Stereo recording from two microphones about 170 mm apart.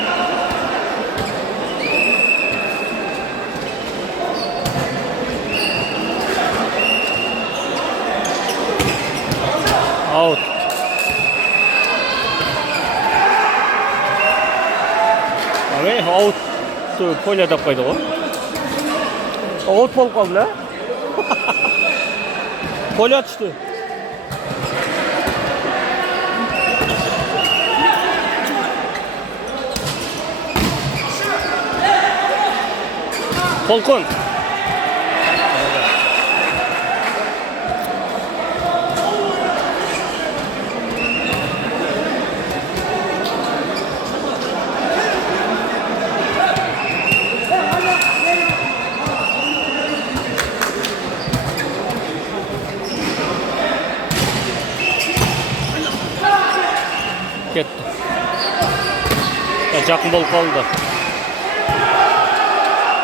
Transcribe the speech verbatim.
Out. Abi out polya topqaydi o. Out bo'lib qoldi. Polya tushdi. Polqon. Ketdi. Yaqin bo'lib qoldi.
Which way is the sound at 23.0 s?
20° right (ahead or behind).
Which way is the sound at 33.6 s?
5° left (ahead or behind).